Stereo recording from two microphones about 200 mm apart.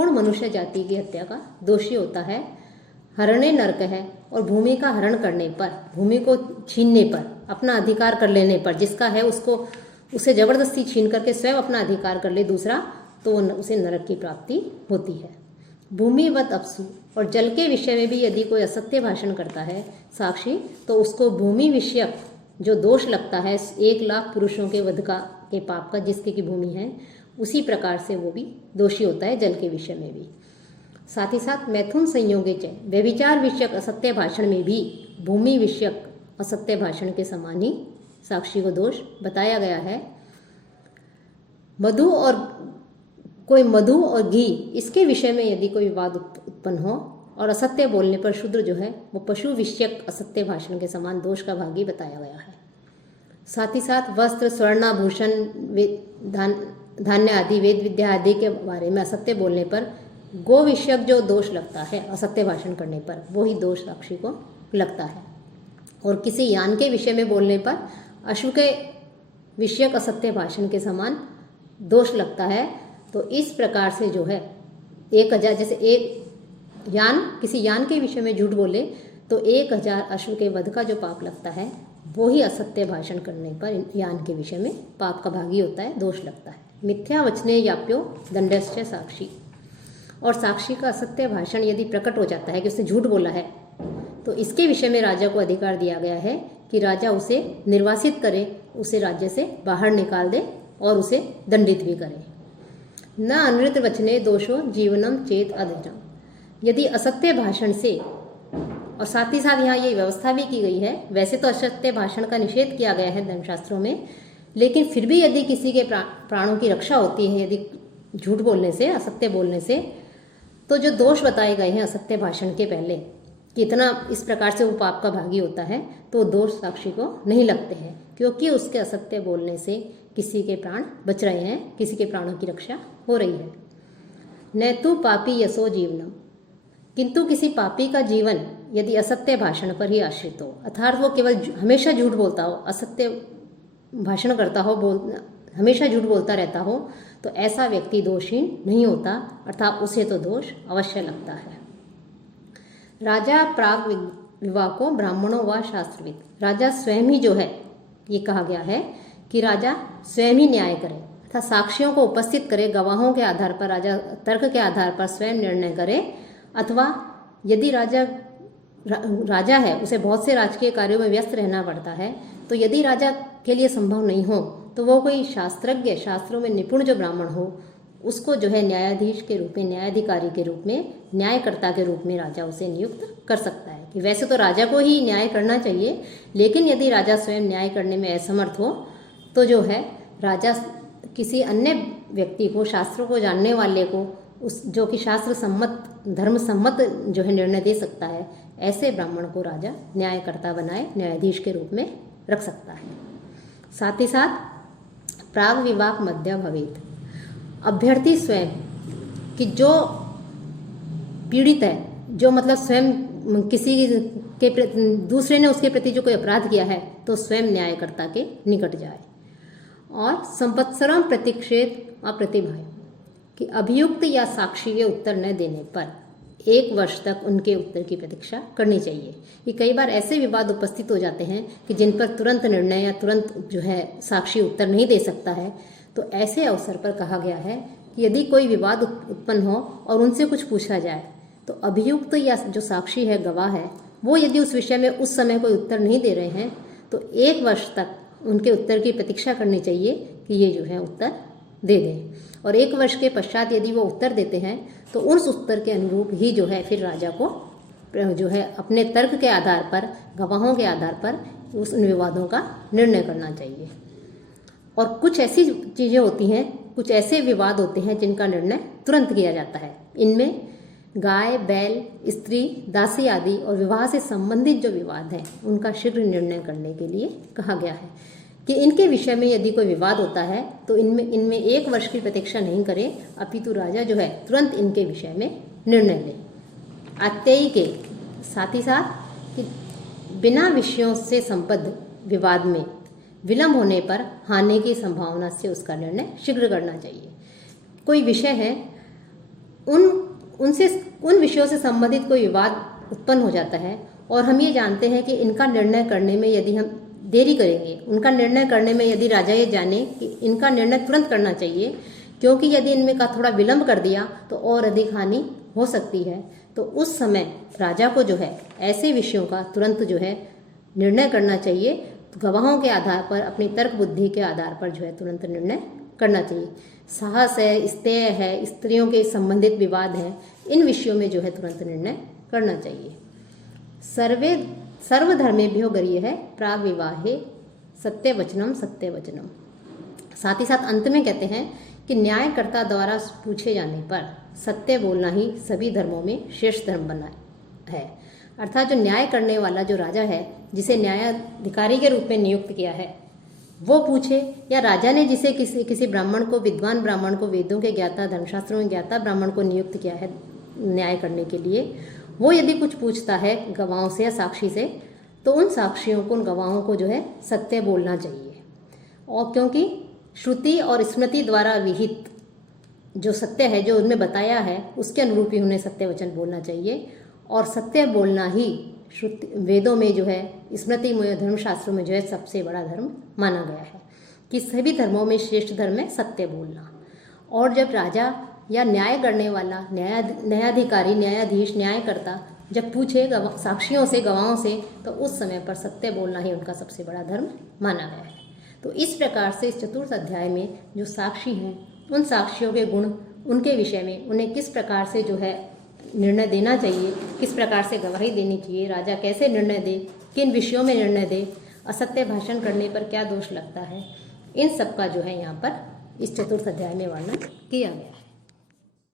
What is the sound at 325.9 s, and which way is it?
A woman's voice, 60° left (ahead or behind).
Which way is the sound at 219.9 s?
55° left (ahead or behind).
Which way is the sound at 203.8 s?
60° left (ahead or behind).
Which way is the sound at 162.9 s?
60° left (ahead or behind).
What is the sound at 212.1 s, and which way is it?
A woman's voice, 55° left (ahead or behind).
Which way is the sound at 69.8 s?
60° left (ahead or behind).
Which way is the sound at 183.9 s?
60° left (ahead or behind).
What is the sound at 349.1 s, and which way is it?
A woman's voice, 60° left (ahead or behind).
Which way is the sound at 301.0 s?
55° left (ahead or behind).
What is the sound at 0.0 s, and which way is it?
A woman's voice, 55° left (ahead or behind).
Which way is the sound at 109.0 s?
60° left (ahead or behind).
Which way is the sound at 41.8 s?
60° left (ahead or behind).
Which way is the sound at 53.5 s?
60° left (ahead or behind).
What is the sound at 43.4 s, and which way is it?
A woman's voice, 60° left (ahead or behind).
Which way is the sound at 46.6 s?
60° left (ahead or behind).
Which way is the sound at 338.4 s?
55° left (ahead or behind).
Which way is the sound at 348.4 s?
60° left (ahead or behind).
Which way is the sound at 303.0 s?
60° left (ahead or behind).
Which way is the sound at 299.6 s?
55° left (ahead or behind).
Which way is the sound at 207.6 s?
60° left (ahead or behind).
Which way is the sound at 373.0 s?
60° left (ahead or behind).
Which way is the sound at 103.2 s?
60° left (ahead or behind).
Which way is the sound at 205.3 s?
60° left (ahead or behind).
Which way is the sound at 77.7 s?
55° left (ahead or behind).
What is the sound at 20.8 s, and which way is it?
A woman's voice, 55° left (ahead or behind).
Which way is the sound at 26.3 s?
60° left (ahead or behind).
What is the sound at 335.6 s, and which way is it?
A woman's voice, 65° left (ahead or behind).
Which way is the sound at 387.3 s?
65° left (ahead or behind).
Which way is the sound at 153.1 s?
60° left (ahead or behind).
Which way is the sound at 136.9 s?
60° left (ahead or behind).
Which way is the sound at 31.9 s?
60° left (ahead or behind).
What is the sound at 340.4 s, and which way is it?
A woman's voice, 60° left (ahead or behind).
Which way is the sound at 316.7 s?
55° left (ahead or behind).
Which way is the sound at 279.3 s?
60° left (ahead or behind).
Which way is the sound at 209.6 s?
55° left (ahead or behind).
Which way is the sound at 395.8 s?
60° left (ahead or behind).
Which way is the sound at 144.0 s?
60° left (ahead or behind).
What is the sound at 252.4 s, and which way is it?
A woman's voice, 60° left (ahead or behind).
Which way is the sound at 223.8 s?
55° left (ahead or behind).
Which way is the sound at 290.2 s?
55° left (ahead or behind).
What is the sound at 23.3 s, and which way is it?
A woman's voice, 55° left (ahead or behind).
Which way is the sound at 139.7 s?
60° left (ahead or behind).